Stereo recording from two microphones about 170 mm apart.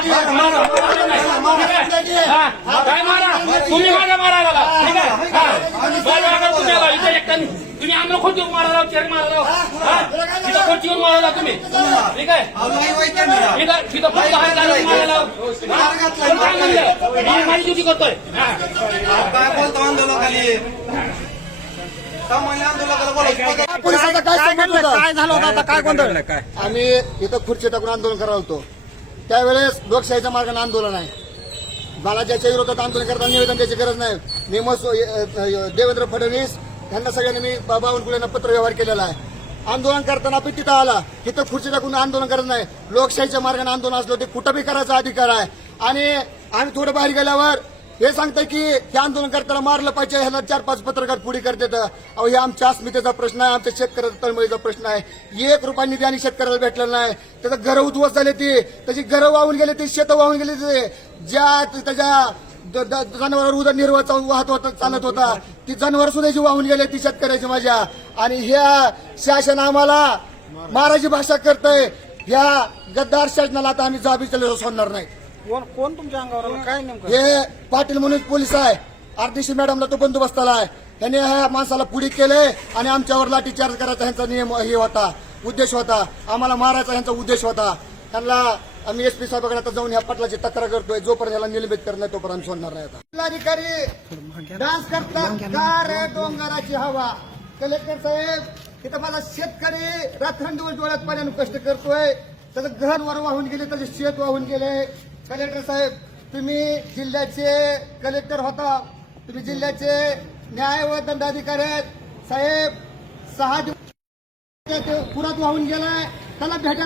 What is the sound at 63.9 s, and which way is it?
A man's voice, 25° left (ahead or behind).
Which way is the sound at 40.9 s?
25° left (ahead or behind).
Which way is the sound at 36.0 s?
30° left (ahead or behind).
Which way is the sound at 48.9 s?
35° left (ahead or behind).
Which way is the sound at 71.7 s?
30° left (ahead or behind).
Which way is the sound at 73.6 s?
35° left (ahead or behind).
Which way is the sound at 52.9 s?
5° left (ahead or behind).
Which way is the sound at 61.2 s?
25° left (ahead or behind).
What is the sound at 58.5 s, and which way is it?
A man's voice, 25° left (ahead or behind).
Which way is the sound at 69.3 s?
25° left (ahead or behind).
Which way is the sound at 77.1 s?
35° left (ahead or behind).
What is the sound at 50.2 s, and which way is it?
Speech, 5° left (ahead or behind).